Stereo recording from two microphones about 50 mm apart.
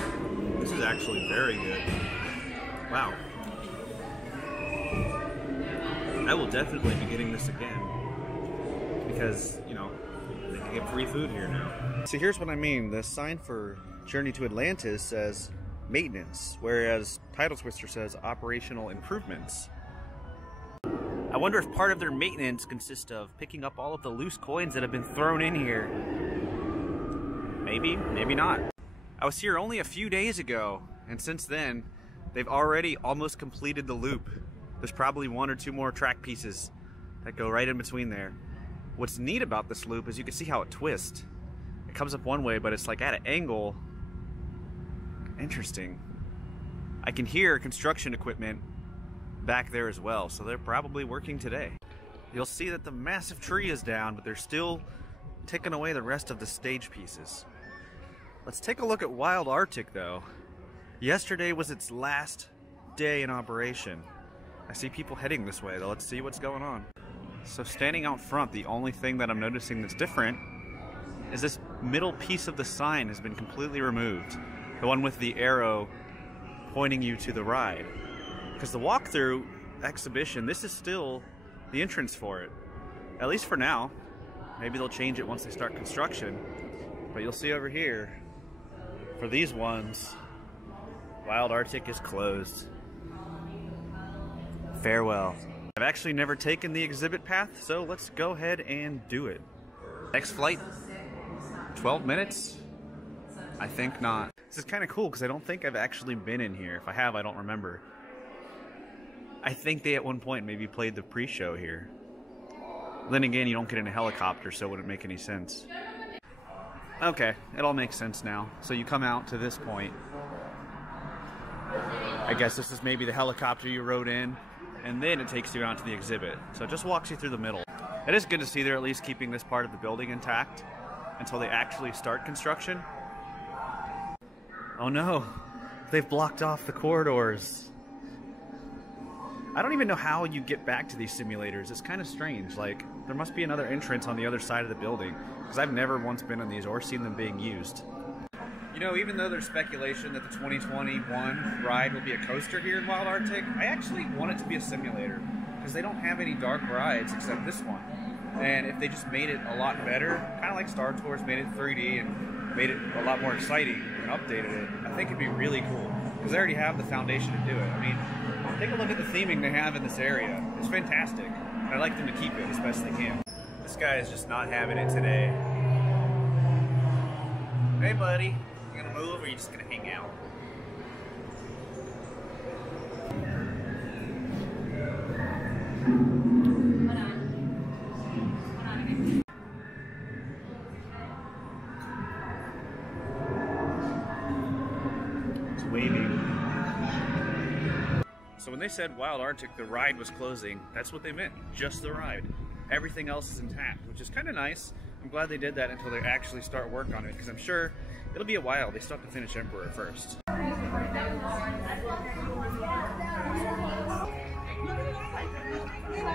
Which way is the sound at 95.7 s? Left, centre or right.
Centre.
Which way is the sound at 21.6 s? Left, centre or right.
Centre.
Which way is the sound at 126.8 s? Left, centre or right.
Centre.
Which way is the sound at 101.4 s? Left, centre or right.
Centre.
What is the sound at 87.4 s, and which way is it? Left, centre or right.
Speech, left.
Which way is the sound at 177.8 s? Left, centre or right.
Centre.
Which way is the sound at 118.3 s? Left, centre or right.
Left.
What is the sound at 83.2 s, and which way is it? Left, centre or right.
A man's voice, centre.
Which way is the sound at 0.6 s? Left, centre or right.
Centre.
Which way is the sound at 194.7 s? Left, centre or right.
Centre.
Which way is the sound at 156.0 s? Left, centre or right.
Left.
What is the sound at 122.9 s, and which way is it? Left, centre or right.
Speech, left.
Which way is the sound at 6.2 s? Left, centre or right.
Centre.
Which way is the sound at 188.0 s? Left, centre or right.
Centre.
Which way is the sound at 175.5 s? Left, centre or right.
Centre.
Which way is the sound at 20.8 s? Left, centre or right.
Centre.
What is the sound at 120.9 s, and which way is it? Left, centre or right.
Vehicle, centre.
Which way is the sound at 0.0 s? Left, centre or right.
Centre.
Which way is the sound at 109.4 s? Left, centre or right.
Centre.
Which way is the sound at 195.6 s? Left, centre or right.
Centre.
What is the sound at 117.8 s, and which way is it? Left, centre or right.
Speech, centre.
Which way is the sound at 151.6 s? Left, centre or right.
Centre.